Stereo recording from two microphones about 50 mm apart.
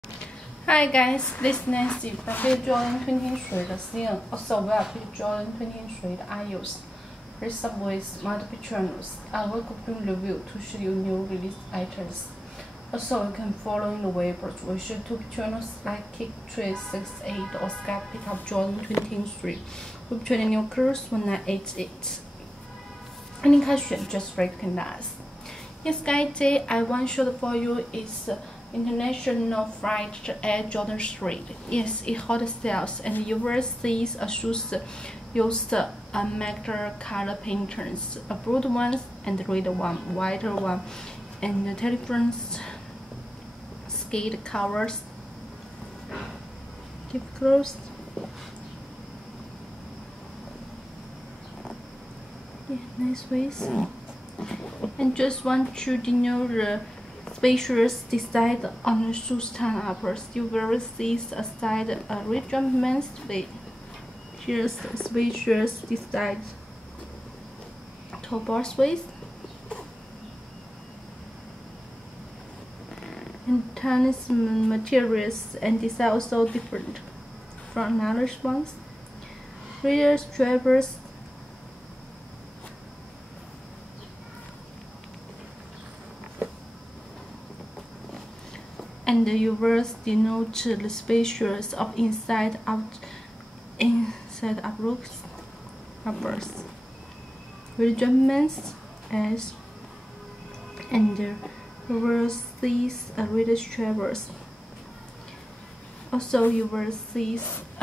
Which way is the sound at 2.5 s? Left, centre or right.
Centre.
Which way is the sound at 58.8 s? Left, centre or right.
Centre.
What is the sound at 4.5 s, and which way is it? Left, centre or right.
A woman's voice, centre.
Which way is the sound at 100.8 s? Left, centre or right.
Centre.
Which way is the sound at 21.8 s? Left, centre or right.
Centre.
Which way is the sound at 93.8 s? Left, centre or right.
Centre.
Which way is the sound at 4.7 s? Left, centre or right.
Centre.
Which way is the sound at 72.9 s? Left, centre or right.
Centre.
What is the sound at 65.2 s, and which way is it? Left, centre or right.
A woman's voice, centre.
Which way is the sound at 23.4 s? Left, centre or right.
Centre.